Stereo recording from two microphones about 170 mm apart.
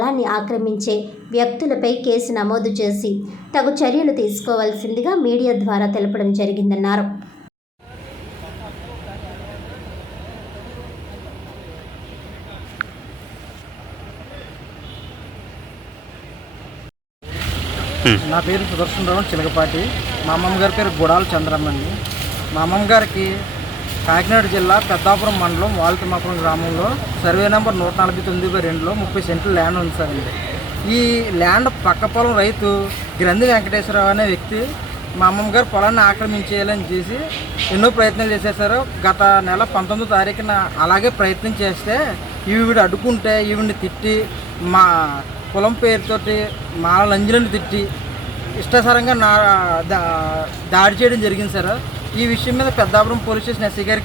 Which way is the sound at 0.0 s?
20° left (ahead or behind).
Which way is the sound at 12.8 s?
55° right (ahead or behind).